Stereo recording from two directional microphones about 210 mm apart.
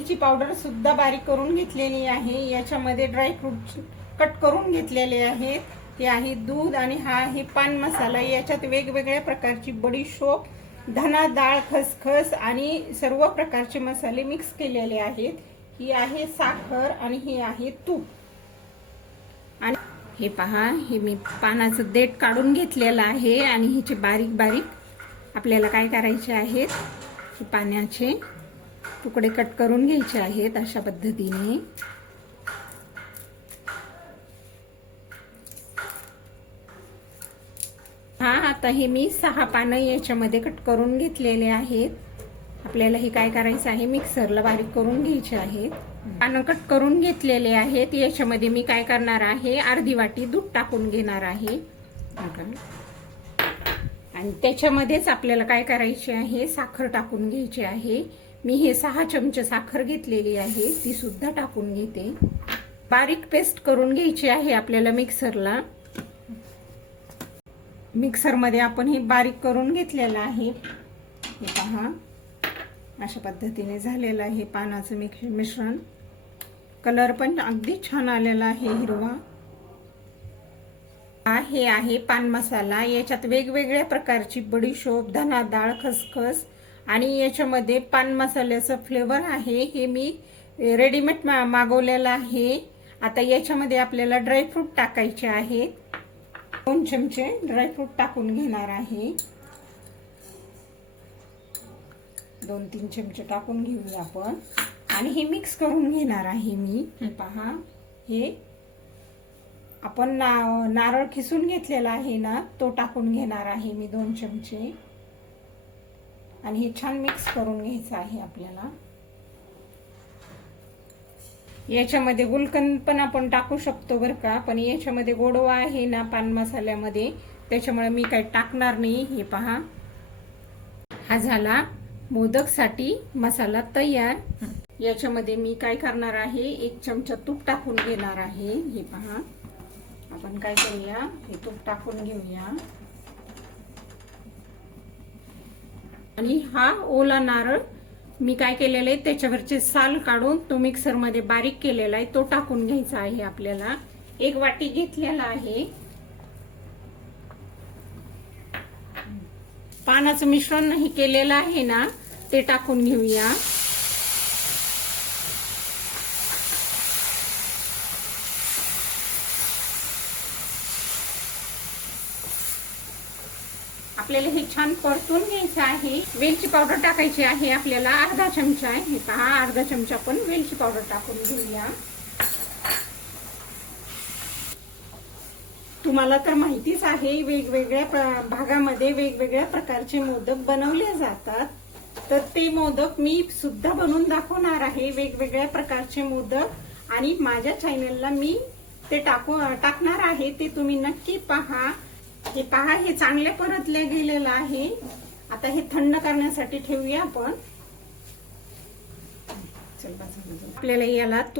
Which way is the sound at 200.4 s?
60° left (ahead or behind).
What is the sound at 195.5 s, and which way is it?
Speech, 55° left (ahead or behind).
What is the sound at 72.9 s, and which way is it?
A woman's voice, 55° left (ahead or behind).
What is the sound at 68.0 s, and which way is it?
A woman's voice, 55° left (ahead or behind).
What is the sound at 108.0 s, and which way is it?
Speech, 55° left (ahead or behind).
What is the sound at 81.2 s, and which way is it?
A woman's voice, 55° left (ahead or behind).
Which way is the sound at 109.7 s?
55° left (ahead or behind).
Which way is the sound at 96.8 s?
50° left (ahead or behind).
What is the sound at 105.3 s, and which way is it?
Speech, 50° left (ahead or behind).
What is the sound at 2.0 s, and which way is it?
A woman's voice, 60° left (ahead or behind).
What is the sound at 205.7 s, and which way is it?
Speech, 60° left (ahead or behind).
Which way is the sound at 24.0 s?
60° left (ahead or behind).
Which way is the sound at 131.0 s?
55° left (ahead or behind).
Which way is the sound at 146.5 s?
55° left (ahead or behind).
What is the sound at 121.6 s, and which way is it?
Speech, 50° left (ahead or behind).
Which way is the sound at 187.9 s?
60° left (ahead or behind).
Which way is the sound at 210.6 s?
55° left (ahead or behind).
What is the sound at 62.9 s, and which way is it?
A woman's voice, 55° left (ahead or behind).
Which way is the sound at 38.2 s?
55° left (ahead or behind).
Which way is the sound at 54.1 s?
25° left (ahead or behind).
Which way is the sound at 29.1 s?
60° left (ahead or behind).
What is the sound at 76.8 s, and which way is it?
A woman's voice, 60° left (ahead or behind).